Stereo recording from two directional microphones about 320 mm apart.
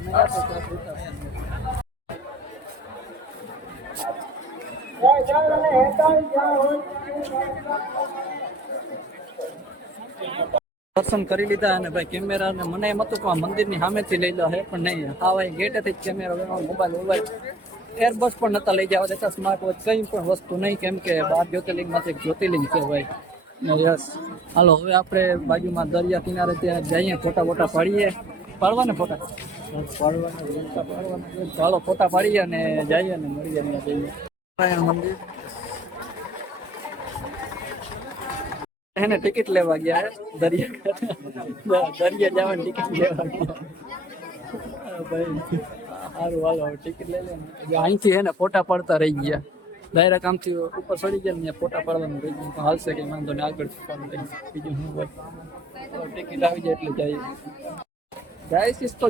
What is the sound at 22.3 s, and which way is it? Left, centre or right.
Speech, centre.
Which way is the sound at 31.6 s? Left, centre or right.
Centre.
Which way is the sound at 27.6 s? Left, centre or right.
Centre.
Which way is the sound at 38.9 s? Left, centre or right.
Centre.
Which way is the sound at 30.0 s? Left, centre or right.
Left.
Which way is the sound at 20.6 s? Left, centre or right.
Centre.